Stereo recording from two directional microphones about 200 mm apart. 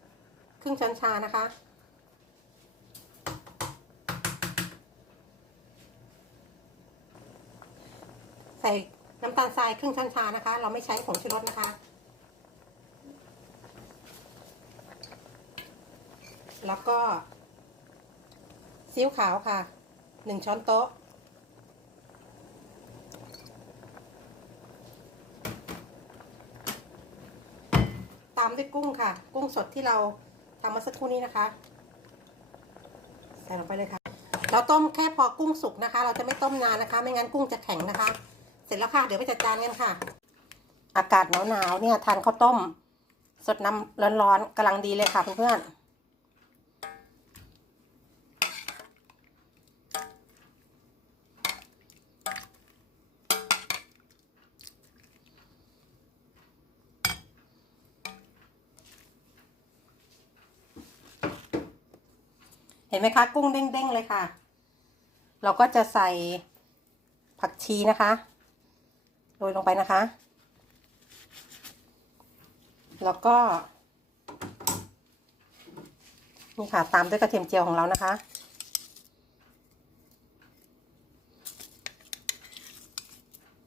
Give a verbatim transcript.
ครึ่งช้อนชานะคะใส่น้ำตาลทรายครึ่งช้อนชานะคะเราไม่ใช้ผงชูรสนะคะแล้วก็ซีอิ๊วขาวค่ะหนึ่งช้อนโต๊ะตามด้วยกุ้งค่ะกุ้งสดที่เราทำมาสักครู่นี้นะคะใส่ลงไปเลยค่ะเราต้มแค่พอกุ้งสุกนะคะเราจะไม่ต้มนานนะคะไม่งั้นกุ้งจะแข็งนะคะเสร็จแล้วค่ะเดี๋ยวไปจัดจานกันค่ะอากาศหนาวๆเนี่ยทานข้าวต้มสดน้ำร้อนๆกำลังดีเลยค่ะเพื่อนเห็นไหมคะกุ้งเด้งๆเลยค่ะเราก็จะใส่ผักชีนะคะโรยลงไปนะคะแล้วก็นี่ค่ะตามด้วยกระเทียมเจียวของเรานะคะ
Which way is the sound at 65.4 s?
Centre (ahead or behind).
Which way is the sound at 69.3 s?
Centre (ahead or behind).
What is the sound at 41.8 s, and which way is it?
Speech, 5° left (ahead or behind).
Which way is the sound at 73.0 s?
25° right (ahead or behind).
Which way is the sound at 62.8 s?
10° left (ahead or behind).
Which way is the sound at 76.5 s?
Centre (ahead or behind).